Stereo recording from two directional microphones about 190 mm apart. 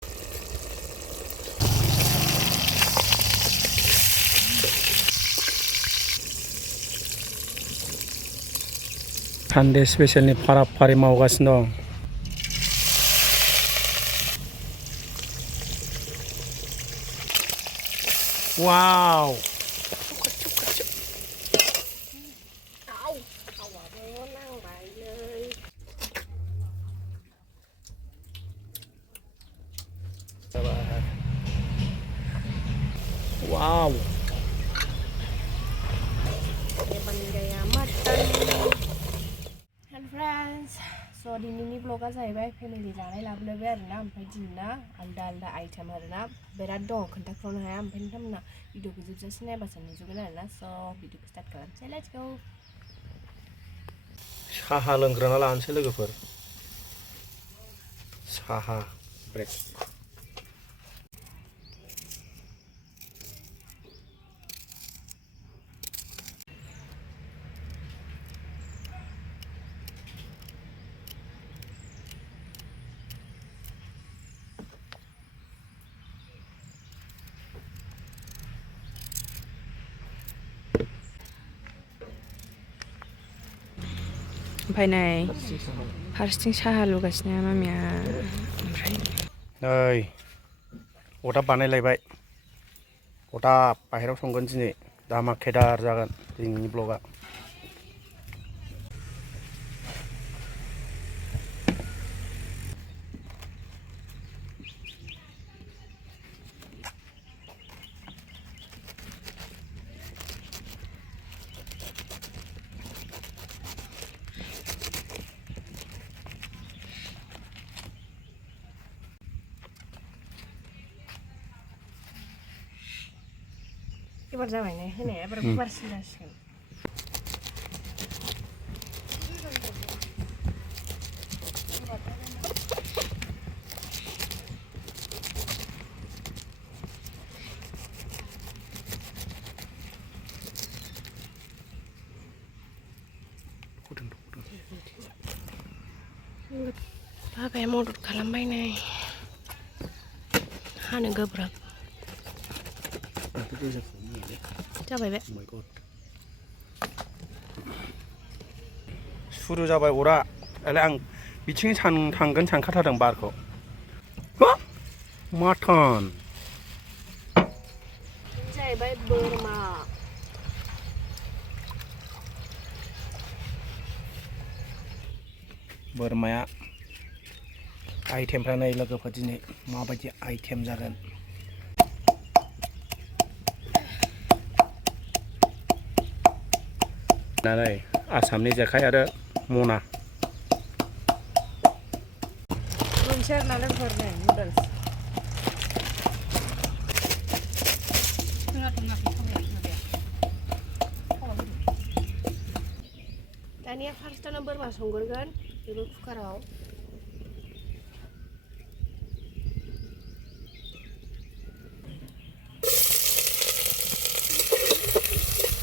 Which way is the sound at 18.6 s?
5° left (ahead or behind).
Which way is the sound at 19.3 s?
10° right (ahead or behind).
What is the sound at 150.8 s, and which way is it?
Speech, centre (ahead or behind).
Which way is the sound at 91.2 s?
Centre (ahead or behind).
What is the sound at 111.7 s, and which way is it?
Typewriter, 20° right (ahead or behind).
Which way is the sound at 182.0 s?
10° right (ahead or behind).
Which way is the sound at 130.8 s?
20° right (ahead or behind).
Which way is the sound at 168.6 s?
10° right (ahead or behind).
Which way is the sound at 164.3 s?
5° right (ahead or behind).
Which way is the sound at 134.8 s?
20° right (ahead or behind).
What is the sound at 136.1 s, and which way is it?
Keys jangling, 20° right (ahead or behind).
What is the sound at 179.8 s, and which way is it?
Speech, centre (ahead or behind).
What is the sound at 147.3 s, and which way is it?
Speech, 5° right (ahead or behind).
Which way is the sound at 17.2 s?
15° right (ahead or behind).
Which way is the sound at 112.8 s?
20° right (ahead or behind).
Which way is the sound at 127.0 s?
20° right (ahead or behind).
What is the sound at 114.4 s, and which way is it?
Scrape, 20° right (ahead or behind).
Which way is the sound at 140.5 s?
20° right (ahead or behind).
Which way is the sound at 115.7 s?
15° right (ahead or behind).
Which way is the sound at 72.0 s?
15° right (ahead or behind).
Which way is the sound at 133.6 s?
20° right (ahead or behind).